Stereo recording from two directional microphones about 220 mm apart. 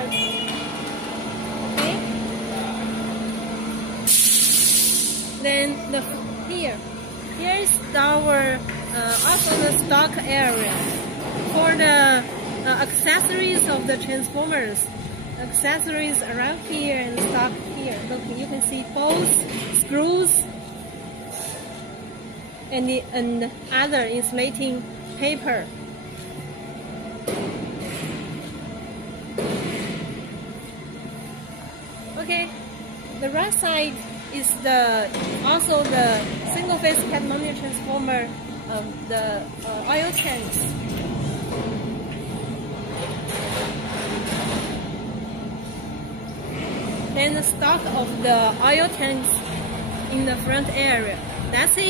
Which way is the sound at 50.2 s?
55° right (ahead or behind).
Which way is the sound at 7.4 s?
55° right (ahead or behind).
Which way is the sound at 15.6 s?
50° right (ahead or behind).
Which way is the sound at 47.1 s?
45° right (ahead or behind).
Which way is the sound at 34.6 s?
50° right (ahead or behind).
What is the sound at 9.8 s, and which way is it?
A woman's voice, 50° right (ahead or behind).